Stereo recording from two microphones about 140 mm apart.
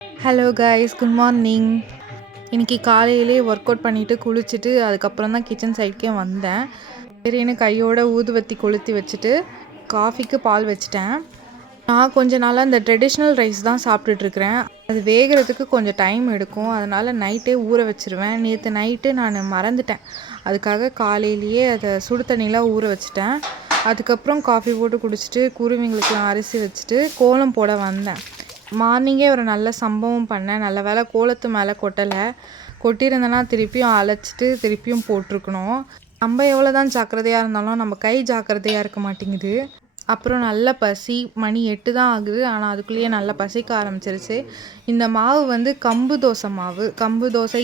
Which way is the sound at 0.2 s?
35° right (ahead or behind).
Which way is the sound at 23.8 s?
35° right (ahead or behind).